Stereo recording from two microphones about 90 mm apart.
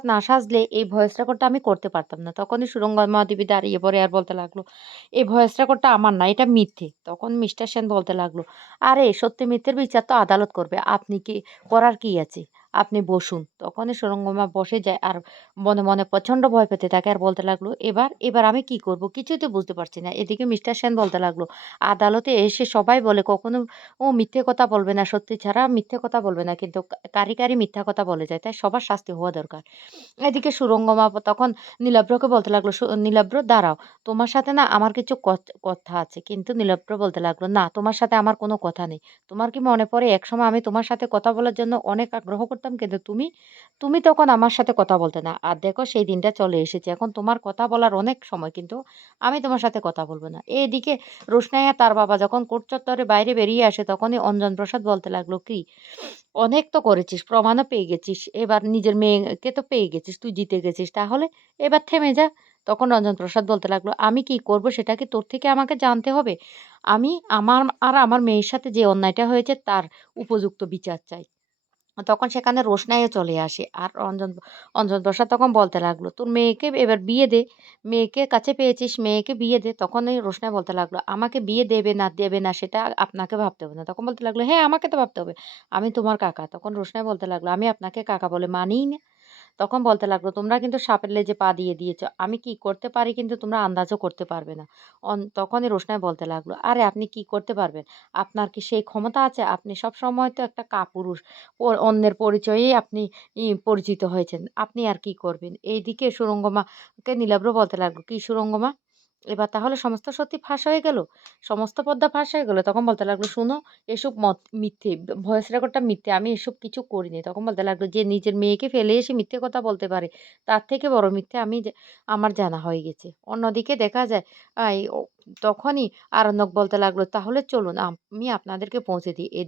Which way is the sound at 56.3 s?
55° right (ahead or behind).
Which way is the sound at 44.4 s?
45° right (ahead or behind).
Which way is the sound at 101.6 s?
20° right (ahead or behind).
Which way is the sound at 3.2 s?
50° right (ahead or behind).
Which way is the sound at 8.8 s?
25° right (ahead or behind).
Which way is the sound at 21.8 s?
25° right (ahead or behind).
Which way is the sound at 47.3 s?
25° right (ahead or behind).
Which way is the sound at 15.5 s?
40° right (ahead or behind).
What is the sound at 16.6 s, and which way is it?
Speech, 45° right (ahead or behind).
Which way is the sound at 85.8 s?
40° right (ahead or behind).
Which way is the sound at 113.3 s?
25° right (ahead or behind).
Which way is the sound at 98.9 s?
25° right (ahead or behind).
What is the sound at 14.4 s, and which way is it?
Speech, 50° right (ahead or behind).